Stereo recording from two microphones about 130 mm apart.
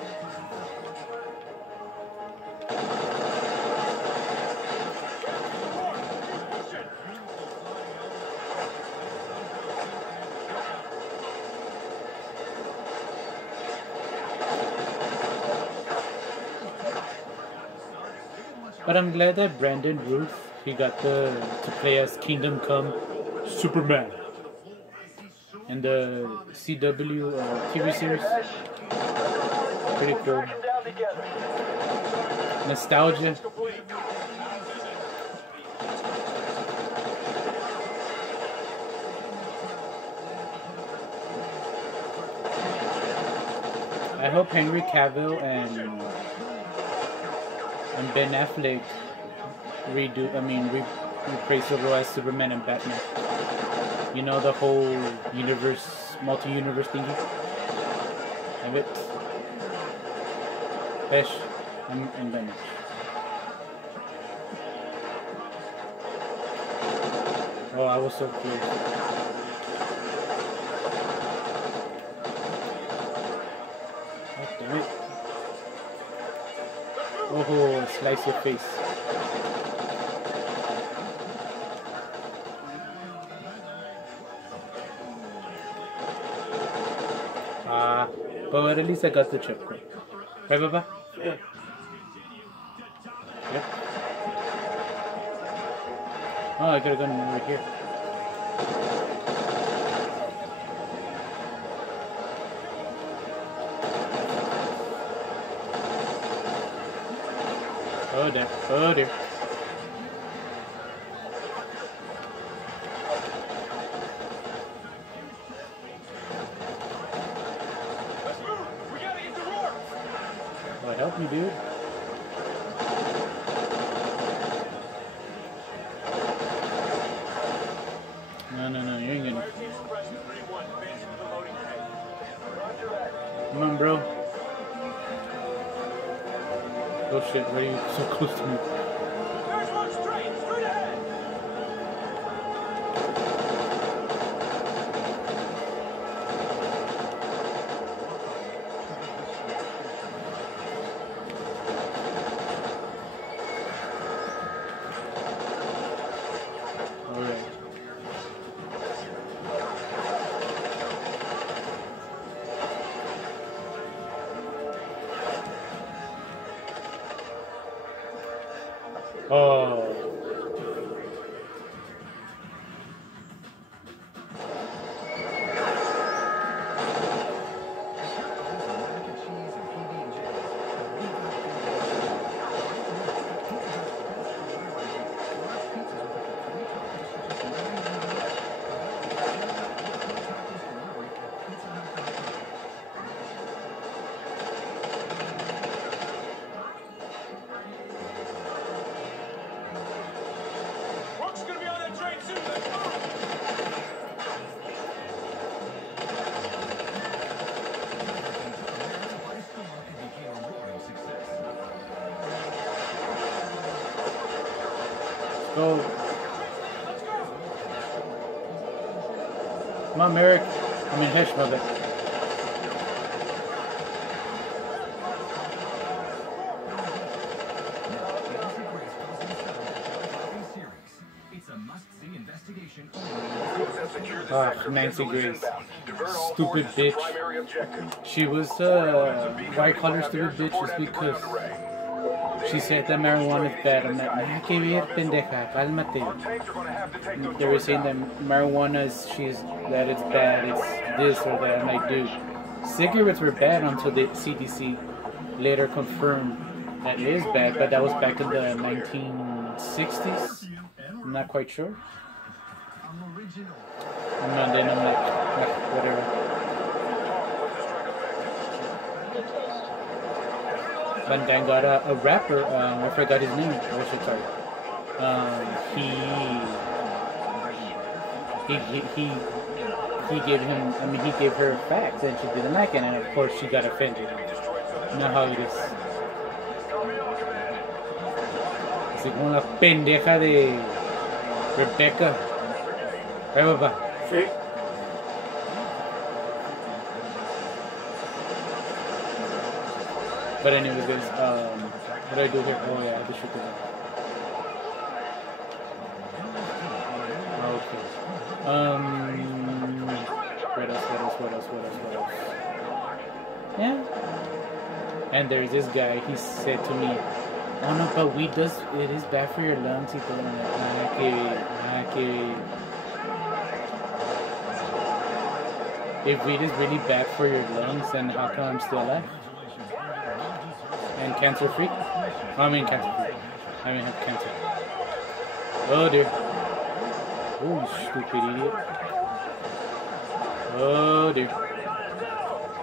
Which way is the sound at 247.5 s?
50° right (ahead or behind).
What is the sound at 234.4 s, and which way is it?
Speech, 50° right (ahead or behind).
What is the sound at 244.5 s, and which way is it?
Speech, 45° right (ahead or behind).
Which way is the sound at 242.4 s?
50° right (ahead or behind).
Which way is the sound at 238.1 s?
50° right (ahead or behind).